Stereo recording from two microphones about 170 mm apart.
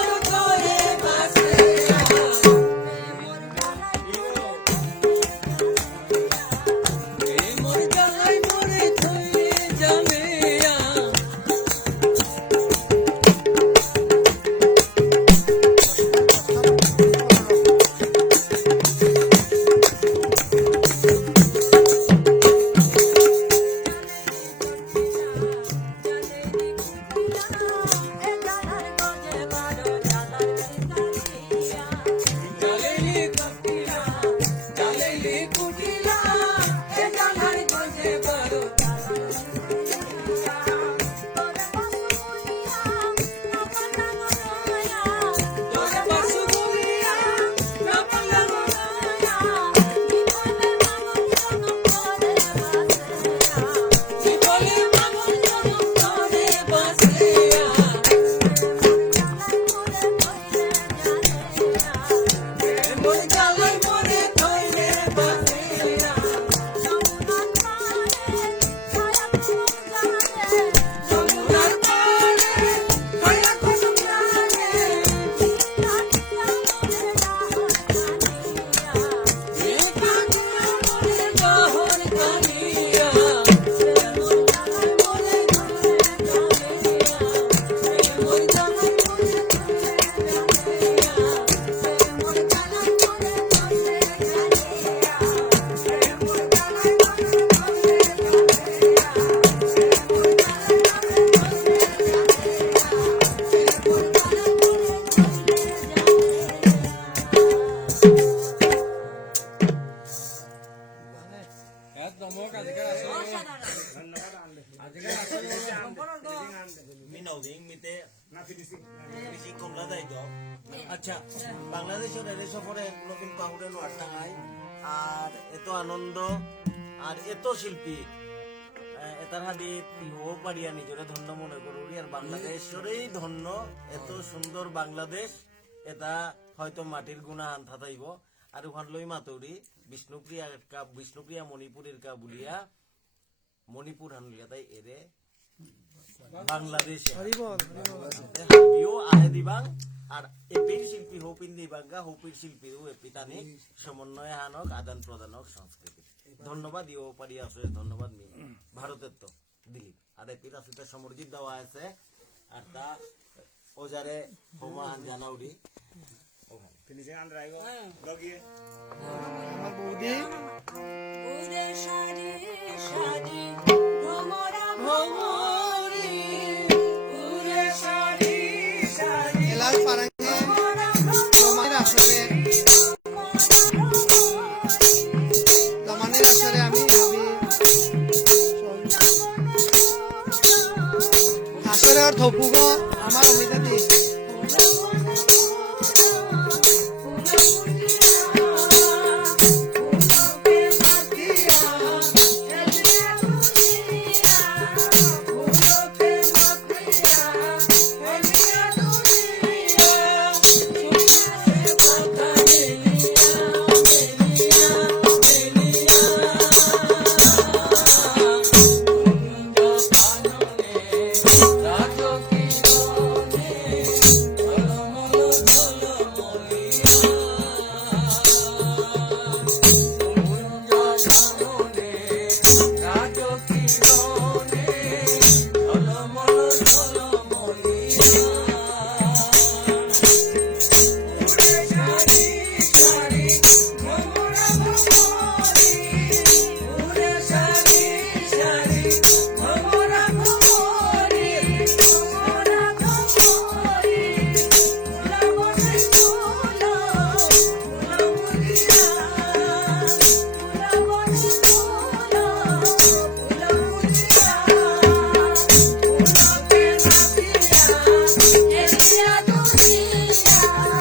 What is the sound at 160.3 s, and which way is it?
Speech, 15° left (ahead or behind).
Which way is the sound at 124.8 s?
20° left (ahead or behind).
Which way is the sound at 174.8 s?
20° left (ahead or behind).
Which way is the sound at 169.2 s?
5° right (ahead or behind).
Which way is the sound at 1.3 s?
60° left (ahead or behind).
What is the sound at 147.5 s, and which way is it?
Speech, 40° right (ahead or behind).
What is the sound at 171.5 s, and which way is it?
Music, 40° right (ahead or behind).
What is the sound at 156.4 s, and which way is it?
Speech, 10° left (ahead or behind).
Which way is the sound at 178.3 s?
Centre (ahead or behind).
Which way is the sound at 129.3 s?
10° left (ahead or behind).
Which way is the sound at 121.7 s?
25° left (ahead or behind).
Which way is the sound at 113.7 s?
60° left (ahead or behind).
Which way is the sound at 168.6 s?
20° right (ahead or behind).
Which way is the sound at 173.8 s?
15° right (ahead or behind).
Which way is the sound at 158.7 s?
5° left (ahead or behind).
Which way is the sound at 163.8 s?
20° left (ahead or behind).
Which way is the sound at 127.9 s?
50° right (ahead or behind).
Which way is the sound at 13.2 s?
50° left (ahead or behind).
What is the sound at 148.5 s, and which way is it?
Speech, 5° left (ahead or behind).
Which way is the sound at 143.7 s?
10° left (ahead or behind).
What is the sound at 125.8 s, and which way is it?
Speech, centre (ahead or behind).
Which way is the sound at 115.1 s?
60° left (ahead or behind).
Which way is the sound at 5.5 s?
25° left (ahead or behind).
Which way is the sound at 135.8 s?
10° left (ahead or behind).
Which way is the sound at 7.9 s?
50° left (ahead or behind).